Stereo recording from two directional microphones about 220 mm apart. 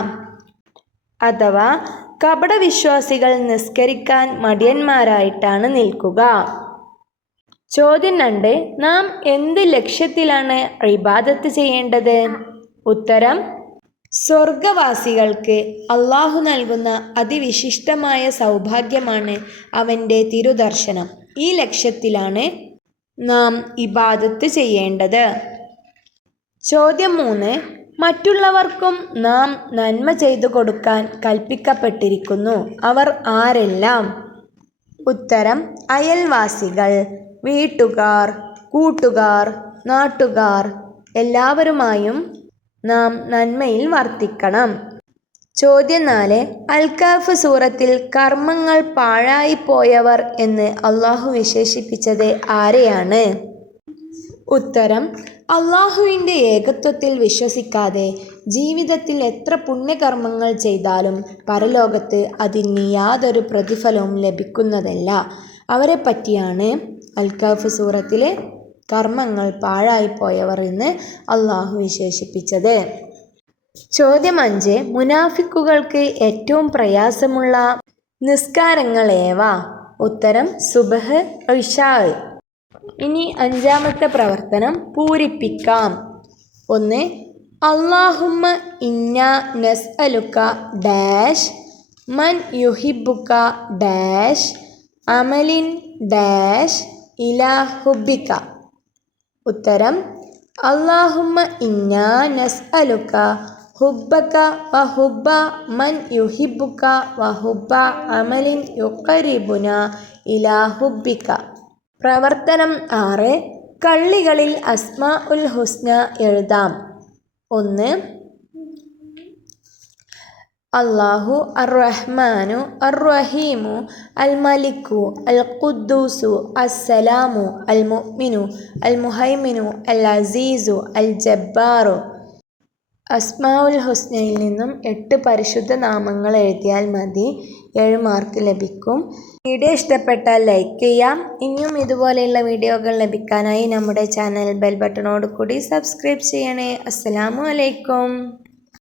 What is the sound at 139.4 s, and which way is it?
A woman's voice, 10° left (ahead or behind).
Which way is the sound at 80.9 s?
10° left (ahead or behind).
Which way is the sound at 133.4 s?
45° left (ahead or behind).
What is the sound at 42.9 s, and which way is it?
A woman's voice, 5° right (ahead or behind).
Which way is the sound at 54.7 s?
20° left (ahead or behind).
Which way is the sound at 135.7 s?
60° left (ahead or behind).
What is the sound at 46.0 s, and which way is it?
A woman's voice, centre (ahead or behind).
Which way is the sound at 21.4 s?
25° left (ahead or behind).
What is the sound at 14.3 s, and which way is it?
A woman's voice, 20° left (ahead or behind).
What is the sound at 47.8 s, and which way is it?
A woman's voice, centre (ahead or behind).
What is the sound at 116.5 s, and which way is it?
A woman's voice, 5° right (ahead or behind).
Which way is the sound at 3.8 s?
70° left (ahead or behind).